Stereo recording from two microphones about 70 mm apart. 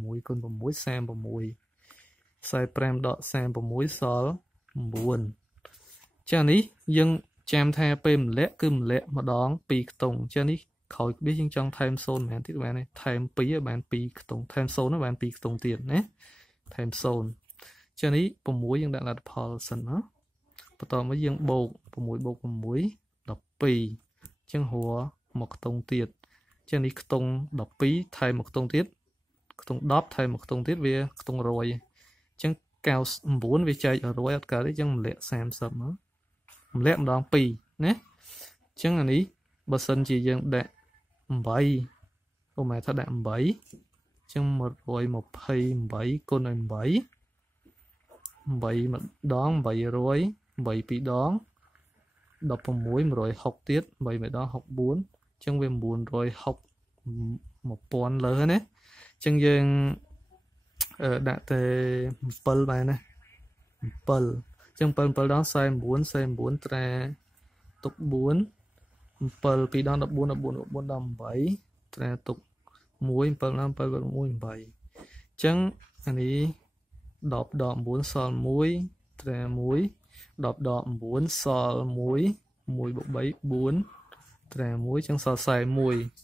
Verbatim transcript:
mùi con bầm muối xem bầm mùi sai prem đọ xem bầm muối sờ buồn cha ní dân chém theo pem lẽ cơm lẽ mà đón pi tùng cha ní khỏi biết nhưng trong time zone bạn thì bạn này time pi bạn pi tùng time zone nó bạn pi tùng tiền nhé time zone cha ní bầm muối dân đã là person đó bắt đầu mới dân bột bầm muối bột bầm muối đọc pi chân hùa một tùng tiền cha ní tùng đọc pi thay một tùng tiết tùng đáp thay một tùng tiết về tùng rồi chân cao bốn về chạy ở rồi cả đấy chân lẹ xem sầm nữa lẹ đòn pi nhé chân là ní bờ sân chỉ dân đạn bảy ô mẹ thắt đạn bảy chân một rồi một hay bảy con này bảy bảy mà đón bảy rồi bảy bị đón đọc một mũi rồi học tiết bảy mẹ đó học bốn chân về bốn rồi học một con lớn đấy chân dân ở đại tề pal bài này pal chân pal pal đó sai bốn sai bốn tre tục bốn pal pi đó đập bốn đập bốn đập bốn đầm bảy tre tục muối pal năm pal muối bảy chân anh ấy đọp đọm bốn sòi muối tre muối đọp đọm bốn sòi muối muối bộ bảy bốn tre muối chân sòi xài muối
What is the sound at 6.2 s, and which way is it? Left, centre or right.
Speech, centre.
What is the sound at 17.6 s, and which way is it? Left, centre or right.
Speech, centre.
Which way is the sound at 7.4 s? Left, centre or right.
Centre.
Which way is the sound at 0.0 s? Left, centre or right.
Centre.